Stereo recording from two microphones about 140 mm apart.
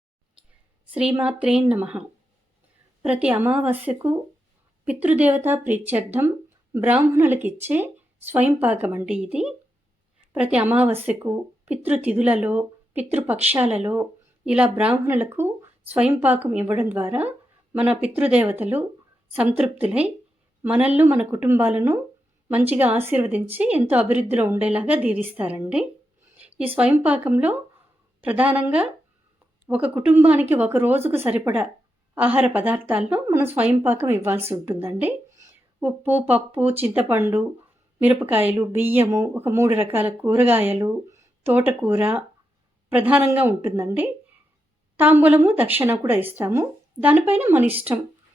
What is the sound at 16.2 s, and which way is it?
A woman's voice, 15° right (ahead or behind).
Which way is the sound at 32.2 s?
10° right (ahead or behind).